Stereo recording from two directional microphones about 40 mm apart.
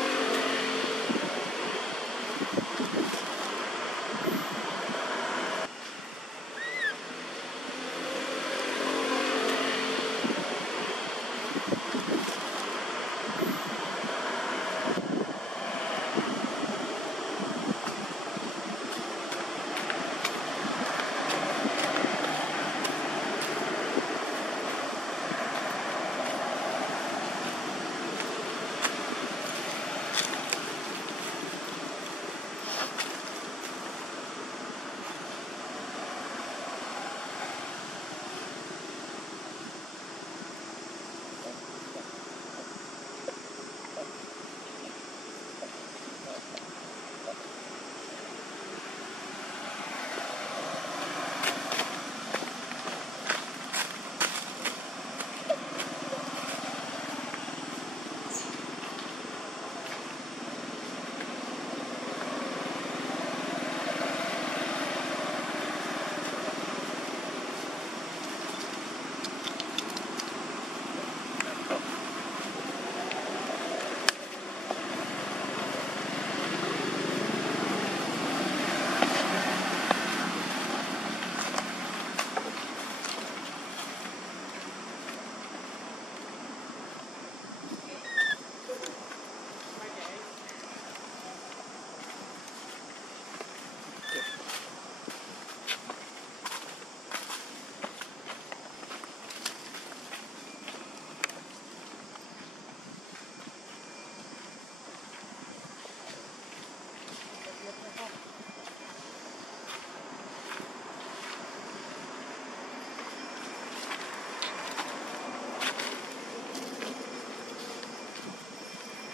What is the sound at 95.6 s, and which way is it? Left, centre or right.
Insect, left.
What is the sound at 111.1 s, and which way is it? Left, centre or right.
Waves, centre.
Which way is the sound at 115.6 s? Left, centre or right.
Left.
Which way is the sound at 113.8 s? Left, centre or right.
Centre.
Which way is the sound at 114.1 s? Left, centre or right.
Centre.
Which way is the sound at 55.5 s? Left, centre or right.
Centre.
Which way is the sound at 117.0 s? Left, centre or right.
Centre.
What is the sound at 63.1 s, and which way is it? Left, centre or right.
Vehicle, centre.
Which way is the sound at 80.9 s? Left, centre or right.
Centre.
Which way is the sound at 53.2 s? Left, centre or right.
Right.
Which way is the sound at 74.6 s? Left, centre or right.
Centre.